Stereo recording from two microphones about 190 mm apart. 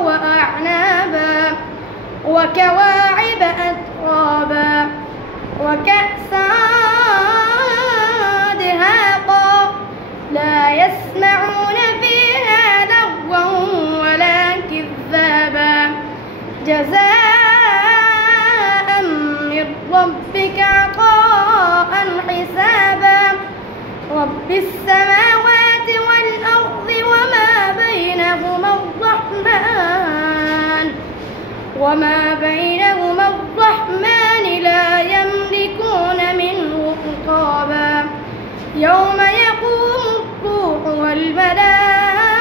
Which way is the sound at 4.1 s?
15° left (ahead or behind).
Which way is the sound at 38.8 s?
20° left (ahead or behind).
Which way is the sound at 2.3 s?
15° left (ahead or behind).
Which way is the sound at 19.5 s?
20° left (ahead or behind).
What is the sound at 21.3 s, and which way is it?
Music, 20° left (ahead or behind).